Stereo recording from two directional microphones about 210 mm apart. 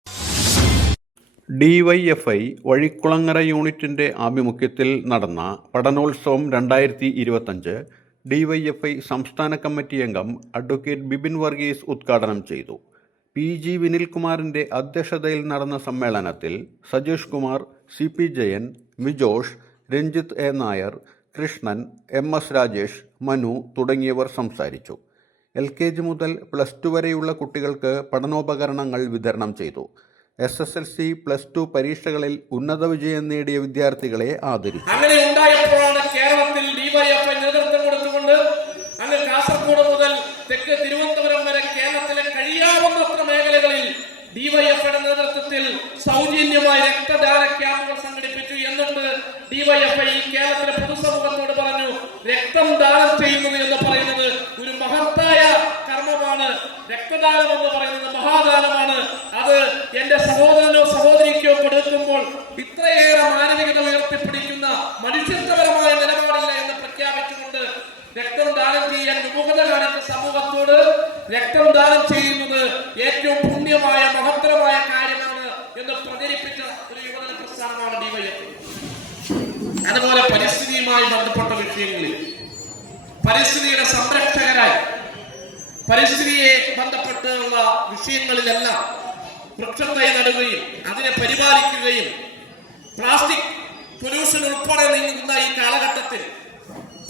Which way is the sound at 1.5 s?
Centre (ahead or behind).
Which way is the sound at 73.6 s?
55° right (ahead or behind).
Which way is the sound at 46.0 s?
55° right (ahead or behind).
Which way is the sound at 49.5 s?
55° right (ahead or behind).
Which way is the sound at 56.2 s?
55° right (ahead or behind).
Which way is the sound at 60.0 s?
55° right (ahead or behind).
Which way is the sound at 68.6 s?
55° right (ahead or behind).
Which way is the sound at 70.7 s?
55° right (ahead or behind).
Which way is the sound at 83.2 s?
55° right (ahead or behind).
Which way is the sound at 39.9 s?
55° right (ahead or behind).